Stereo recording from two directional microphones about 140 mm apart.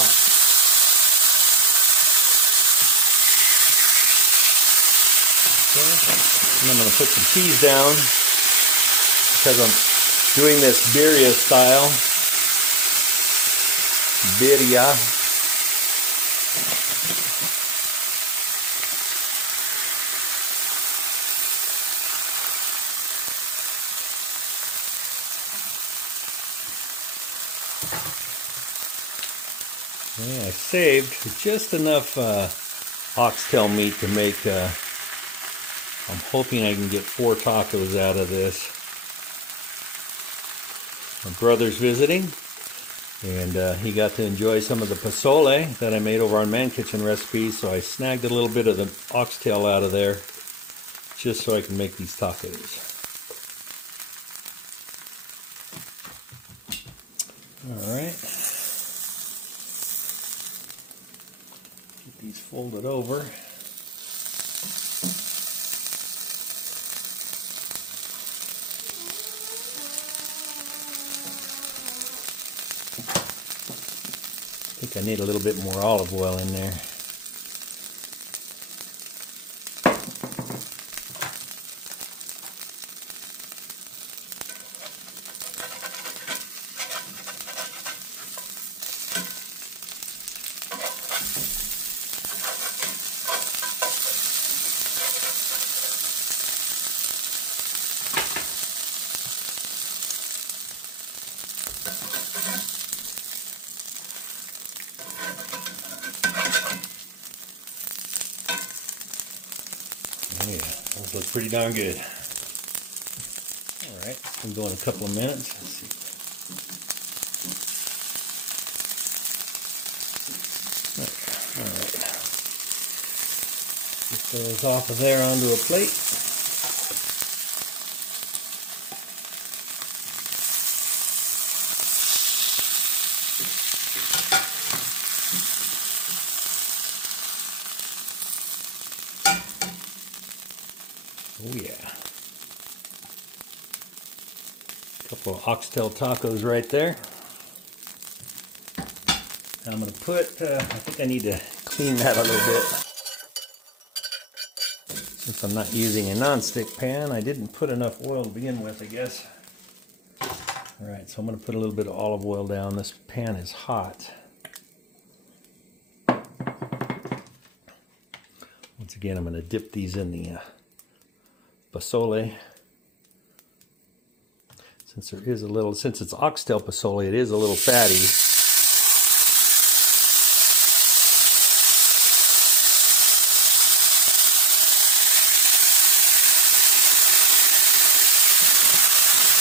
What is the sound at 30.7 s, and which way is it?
Frying, 90° left.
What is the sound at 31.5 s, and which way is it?
Frying, 55° left (ahead or behind).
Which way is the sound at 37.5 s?
90° left.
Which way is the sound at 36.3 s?
70° left (ahead or behind).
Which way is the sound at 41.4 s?
60° left (ahead or behind).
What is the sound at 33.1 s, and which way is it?
Speech, 30° left (ahead or behind).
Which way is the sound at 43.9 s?
35° left (ahead or behind).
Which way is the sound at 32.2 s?
45° left (ahead or behind).